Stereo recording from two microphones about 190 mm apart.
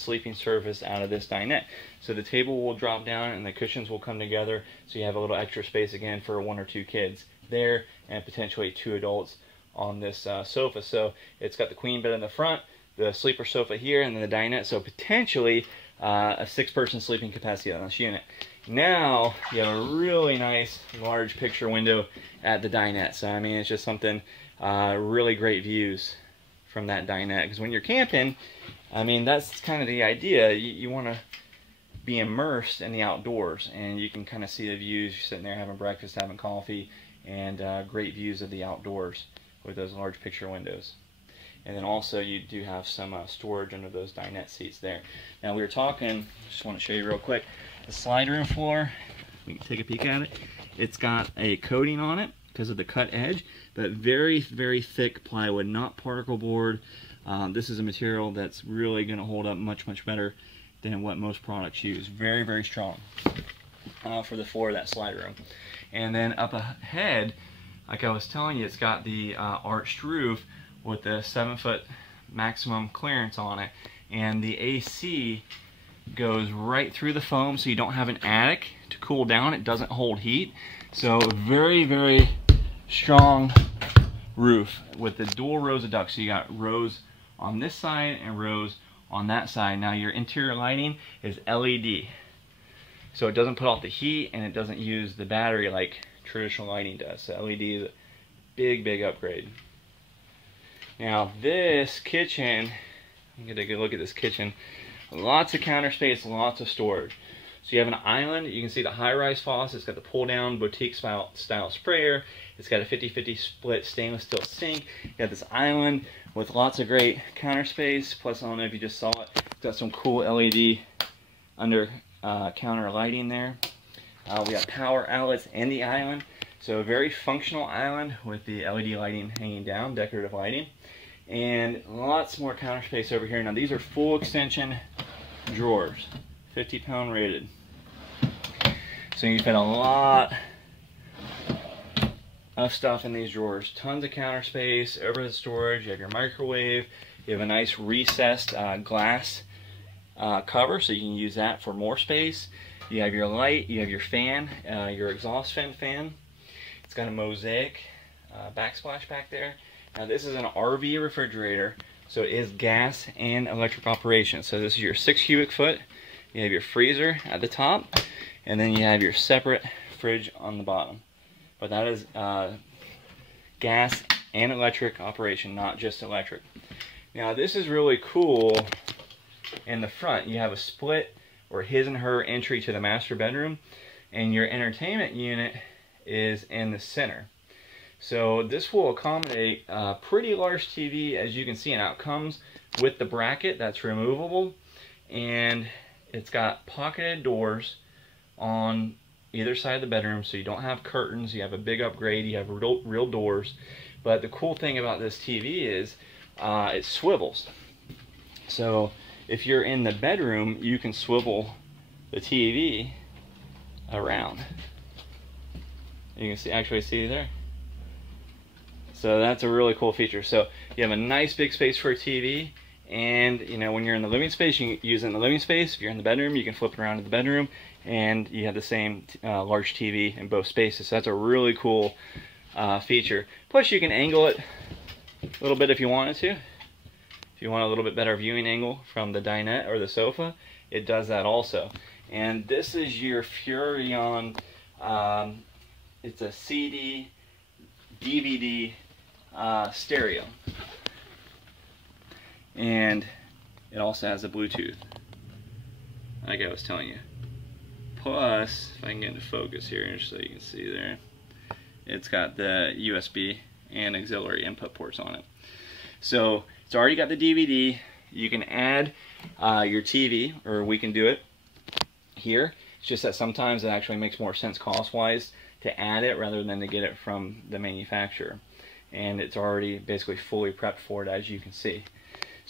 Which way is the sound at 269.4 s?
15° left (ahead or behind).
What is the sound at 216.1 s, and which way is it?
Speech, 15° left (ahead or behind).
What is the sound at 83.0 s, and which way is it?
Speech, 20° left (ahead or behind).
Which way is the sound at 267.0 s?
5° left (ahead or behind).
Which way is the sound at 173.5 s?
15° left (ahead or behind).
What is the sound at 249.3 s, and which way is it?
Speech, 5° right (ahead or behind).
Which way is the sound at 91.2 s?
Centre (ahead or behind).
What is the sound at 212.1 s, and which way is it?
Speech, 10° left (ahead or behind).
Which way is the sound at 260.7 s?
10° left (ahead or behind).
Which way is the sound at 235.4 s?
10° left (ahead or behind).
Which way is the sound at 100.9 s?
5° left (ahead or behind).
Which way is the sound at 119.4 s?
20° left (ahead or behind).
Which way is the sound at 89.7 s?
10° left (ahead or behind).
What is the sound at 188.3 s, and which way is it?
Speech, 5° left (ahead or behind).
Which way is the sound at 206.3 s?
5° right (ahead or behind).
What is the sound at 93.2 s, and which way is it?
Speech, 5° right (ahead or behind).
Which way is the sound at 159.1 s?
15° left (ahead or behind).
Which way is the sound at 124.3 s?
10° left (ahead or behind).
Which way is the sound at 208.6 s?
15° right (ahead or behind).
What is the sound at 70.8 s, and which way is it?
Speech, 10° left (ahead or behind).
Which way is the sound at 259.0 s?
60° left (ahead or behind).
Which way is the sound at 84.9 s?
15° left (ahead or behind).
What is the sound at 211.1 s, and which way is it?
Speech, 5° left (ahead or behind).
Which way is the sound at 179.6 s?
10° left (ahead or behind).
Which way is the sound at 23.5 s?
20° left (ahead or behind).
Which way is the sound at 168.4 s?
25° left (ahead or behind).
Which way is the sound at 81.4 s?
30° left (ahead or behind).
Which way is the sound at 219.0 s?
10° left (ahead or behind).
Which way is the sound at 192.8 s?
5° left (ahead or behind).